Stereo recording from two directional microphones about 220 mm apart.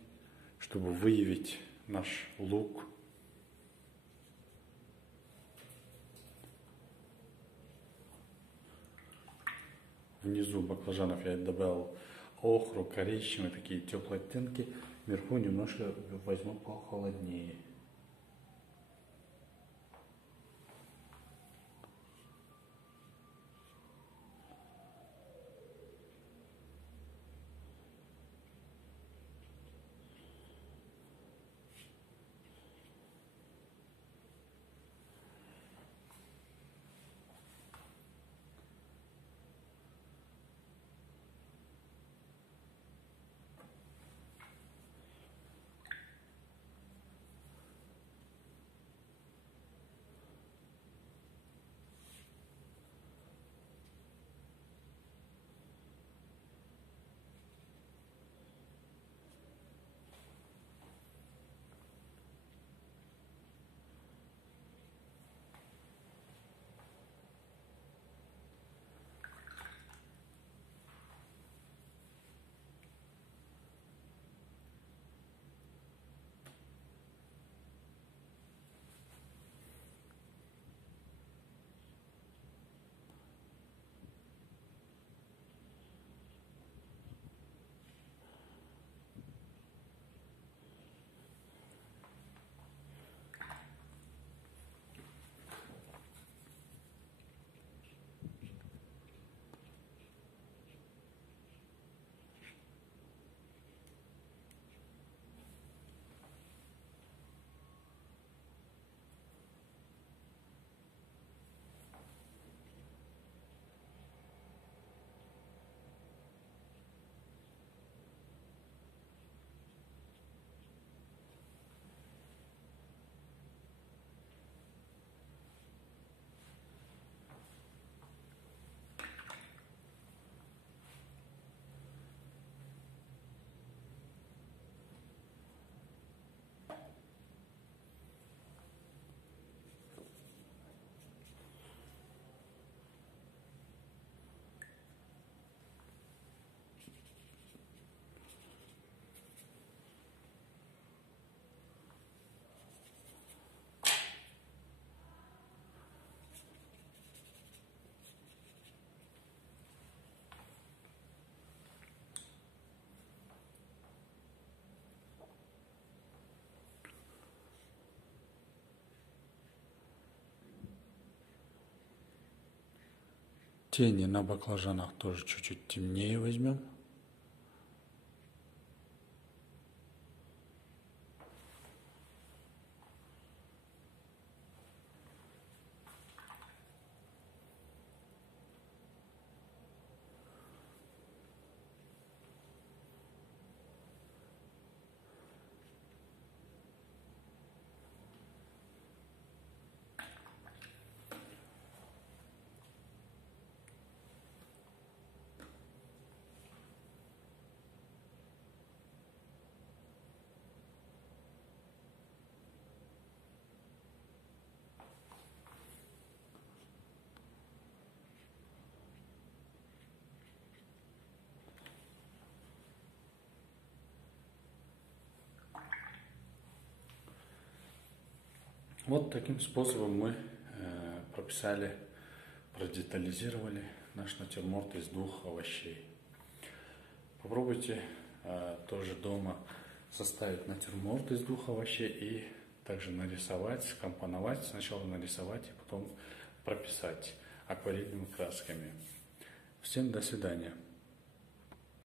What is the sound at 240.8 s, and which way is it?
Speech, centre (ahead or behind).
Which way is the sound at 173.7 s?
20° left (ahead or behind).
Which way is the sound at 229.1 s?
5° right (ahead or behind).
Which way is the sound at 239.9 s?
15° left (ahead or behind).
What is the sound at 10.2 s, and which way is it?
A man's voice, 5° right (ahead or behind).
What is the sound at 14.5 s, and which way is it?
A man's voice, 15° right (ahead or behind).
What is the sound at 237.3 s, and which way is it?
Speech, 5° left (ahead or behind).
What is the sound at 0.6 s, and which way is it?
A man's voice, 10° left (ahead or behind).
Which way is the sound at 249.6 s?
Centre (ahead or behind).